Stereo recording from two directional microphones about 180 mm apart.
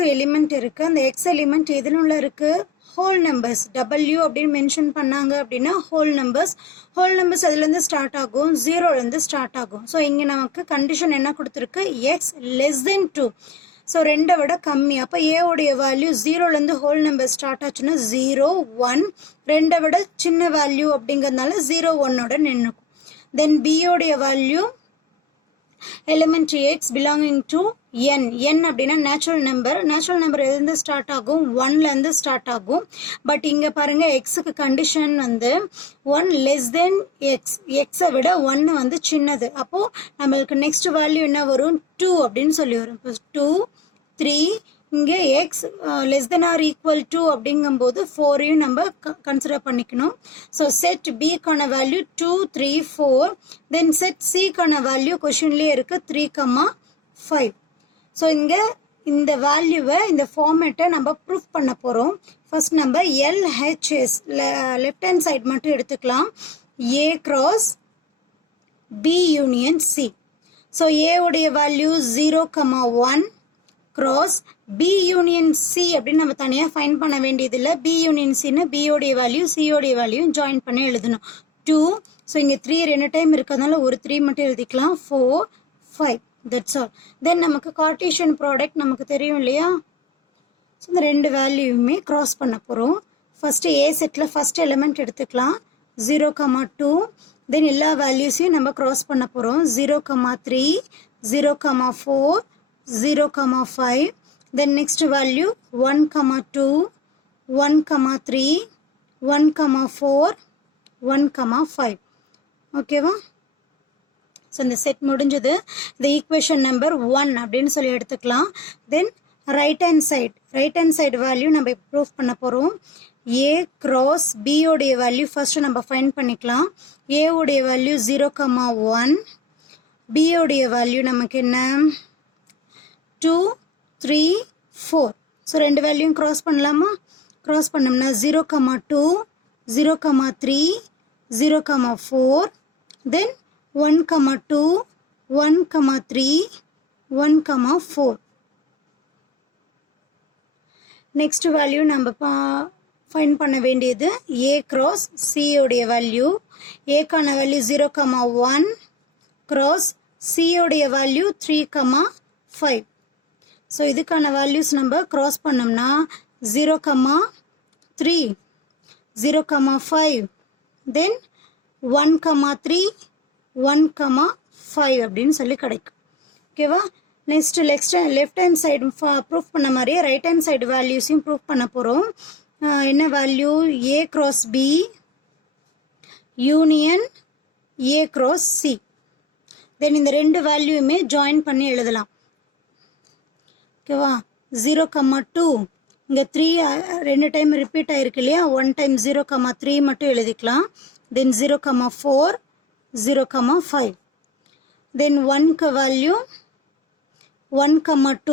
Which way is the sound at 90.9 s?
35° left (ahead or behind).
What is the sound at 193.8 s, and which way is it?
A woman's voice, 35° left (ahead or behind).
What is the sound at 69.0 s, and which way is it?
A woman's voice, 35° left (ahead or behind).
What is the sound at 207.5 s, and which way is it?
A woman's voice, 35° left (ahead or behind).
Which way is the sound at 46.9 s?
35° left (ahead or behind).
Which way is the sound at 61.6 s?
30° left (ahead or behind).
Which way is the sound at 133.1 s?
40° left (ahead or behind).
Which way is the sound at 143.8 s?
40° left (ahead or behind).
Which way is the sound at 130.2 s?
40° left (ahead or behind).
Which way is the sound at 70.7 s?
35° left (ahead or behind).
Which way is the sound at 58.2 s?
30° left (ahead or behind).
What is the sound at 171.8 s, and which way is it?
Speech, 40° left (ahead or behind).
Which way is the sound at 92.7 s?
40° left (ahead or behind).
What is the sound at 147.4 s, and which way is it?
A woman's voice, 40° left (ahead or behind).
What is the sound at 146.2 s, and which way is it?
Speech, 15° left (ahead or behind).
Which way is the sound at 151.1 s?
40° left (ahead or behind).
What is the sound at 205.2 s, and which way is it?
A woman's voice, 35° left (ahead or behind).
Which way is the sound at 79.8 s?
35° left (ahead or behind).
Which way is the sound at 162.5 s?
40° left (ahead or behind).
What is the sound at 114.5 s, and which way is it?
A woman's voice, 35° left (ahead or behind).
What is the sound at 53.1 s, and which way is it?
A woman's voice, 35° left (ahead or behind).